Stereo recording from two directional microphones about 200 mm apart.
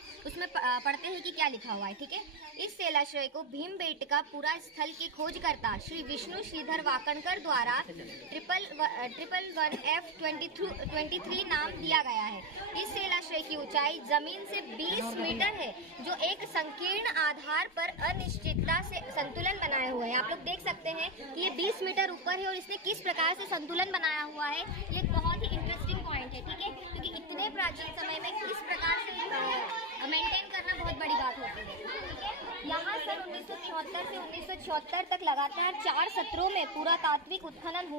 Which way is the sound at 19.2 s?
40° right (ahead or behind).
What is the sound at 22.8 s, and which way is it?
A woman's voice, 35° right (ahead or behind).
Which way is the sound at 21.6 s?
50° right (ahead or behind).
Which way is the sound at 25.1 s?
25° left (ahead or behind).